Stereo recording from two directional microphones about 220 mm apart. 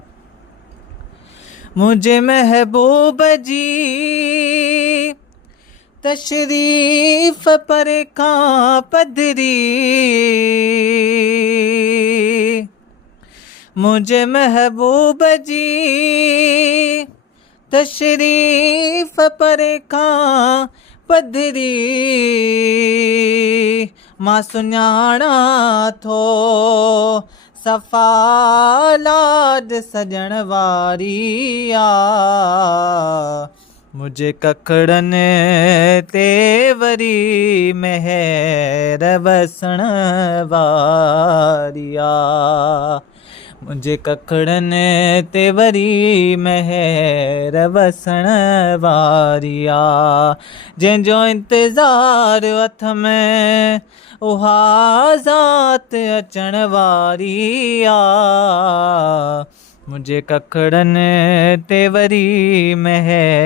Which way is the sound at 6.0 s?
20° left (ahead or behind).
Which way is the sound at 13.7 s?
35° left (ahead or behind).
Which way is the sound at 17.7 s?
25° left (ahead or behind).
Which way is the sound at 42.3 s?
25° left (ahead or behind).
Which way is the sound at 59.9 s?
30° left (ahead or behind).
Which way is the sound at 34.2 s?
40° left (ahead or behind).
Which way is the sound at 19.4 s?
30° left (ahead or behind).